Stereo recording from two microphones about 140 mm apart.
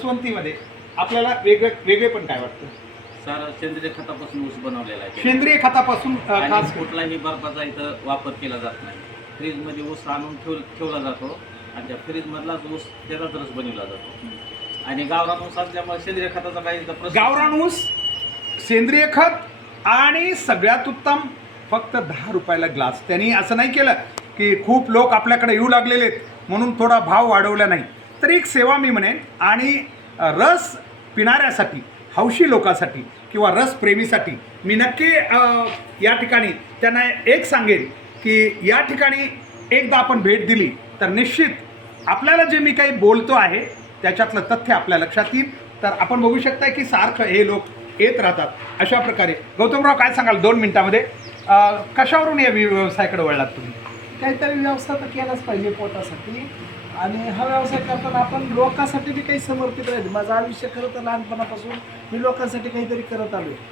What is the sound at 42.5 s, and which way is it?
Speech, 25° right (ahead or behind).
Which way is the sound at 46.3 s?
55° left (ahead or behind).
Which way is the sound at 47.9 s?
90° left.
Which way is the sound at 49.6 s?
15° left (ahead or behind).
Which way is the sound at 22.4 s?
40° right (ahead or behind).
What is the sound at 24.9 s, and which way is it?
A man's voice, 25° right (ahead or behind).